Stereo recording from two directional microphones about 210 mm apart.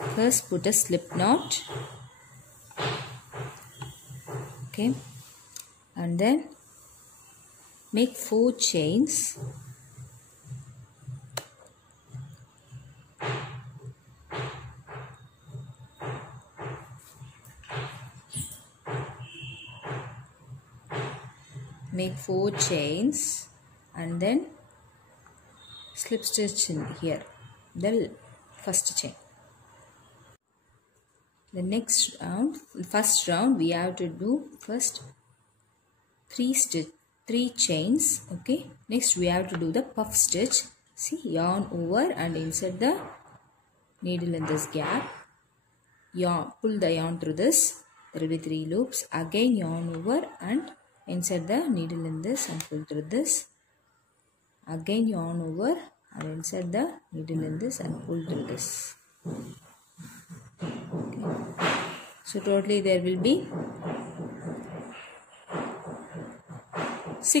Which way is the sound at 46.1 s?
50° left (ahead or behind).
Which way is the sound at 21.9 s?
50° left (ahead or behind).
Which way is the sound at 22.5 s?
55° left (ahead or behind).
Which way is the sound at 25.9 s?
55° left (ahead or behind).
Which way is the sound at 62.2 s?
55° left (ahead or behind).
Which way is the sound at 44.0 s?
55° left (ahead or behind).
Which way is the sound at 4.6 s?
50° left (ahead or behind).